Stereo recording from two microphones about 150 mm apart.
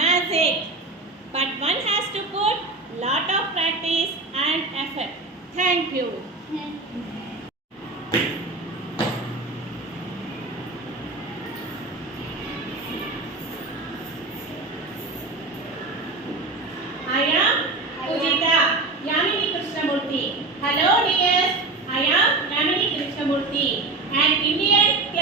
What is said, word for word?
magic. But one has to put lot of practice and effort. Thank you. I am Pujita Yamini Krishnamurthy. Hello dears, I am Yamini Krishnamurthy, an Indian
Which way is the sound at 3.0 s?
45° right (ahead or behind).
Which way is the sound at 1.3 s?
45° right (ahead or behind).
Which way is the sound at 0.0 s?
45° right (ahead or behind).